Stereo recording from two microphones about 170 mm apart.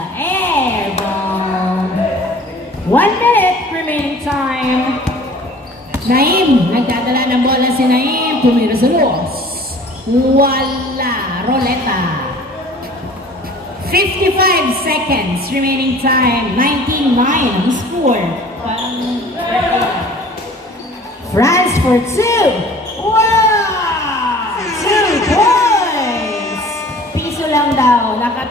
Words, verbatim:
Airball. One minute remaining time. Naim, nagdadala ng bola si Naim. Tumira sa los. Wala. Roleta. fifty-five seconds remaining time. nineteen nine ang score. France for two. Wow! Two points! Piso lang daw.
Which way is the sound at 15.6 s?
60° right (ahead or behind).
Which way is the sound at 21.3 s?
15° left (ahead or behind).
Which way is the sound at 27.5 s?
15° left (ahead or behind).